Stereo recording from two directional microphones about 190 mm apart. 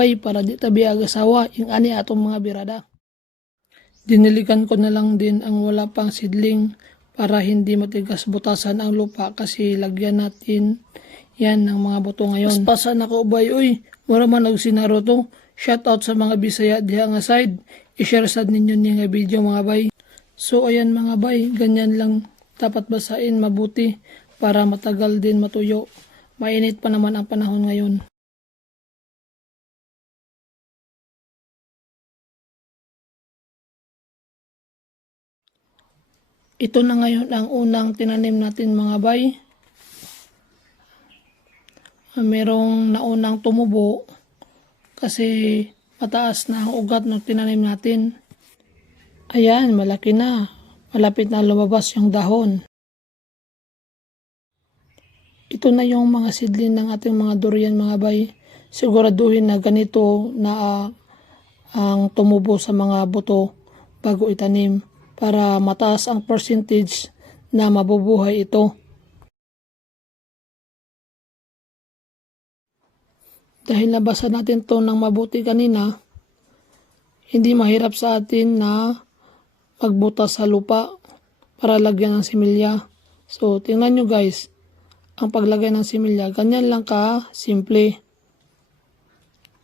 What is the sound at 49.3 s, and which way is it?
Speech, 30° left (ahead or behind).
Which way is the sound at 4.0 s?
50° left (ahead or behind).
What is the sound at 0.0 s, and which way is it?
Speech, 35° left (ahead or behind).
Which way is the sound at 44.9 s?
45° left (ahead or behind).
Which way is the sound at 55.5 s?
30° left (ahead or behind).